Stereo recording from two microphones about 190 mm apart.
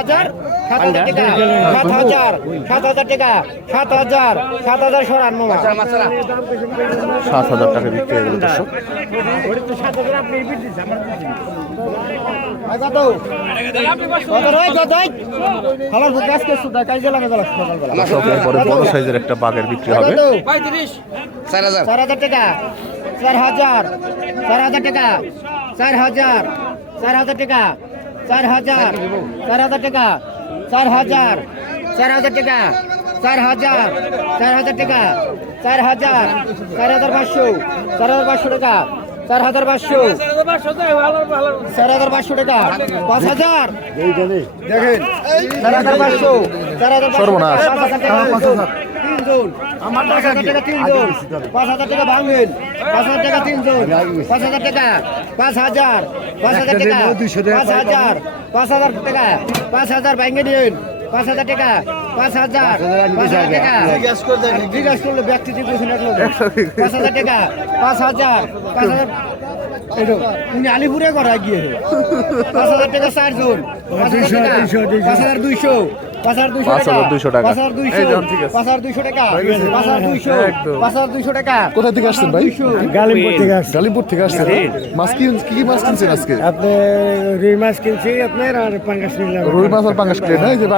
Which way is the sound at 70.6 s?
45° left (ahead or behind).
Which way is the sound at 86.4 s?
20° left (ahead or behind).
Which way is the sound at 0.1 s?
50° left (ahead or behind).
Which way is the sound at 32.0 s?
60° left (ahead or behind).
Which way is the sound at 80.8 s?
25° left (ahead or behind).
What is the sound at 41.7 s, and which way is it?
Speech, 40° left (ahead or behind).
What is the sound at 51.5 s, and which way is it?
Speech, 35° left (ahead or behind).